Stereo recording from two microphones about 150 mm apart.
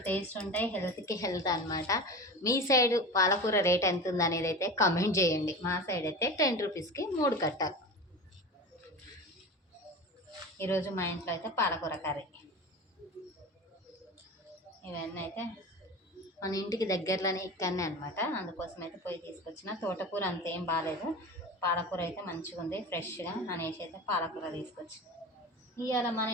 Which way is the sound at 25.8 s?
15° left (ahead or behind).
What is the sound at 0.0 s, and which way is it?
A woman's voice, 10° left (ahead or behind).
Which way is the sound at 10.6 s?
15° left (ahead or behind).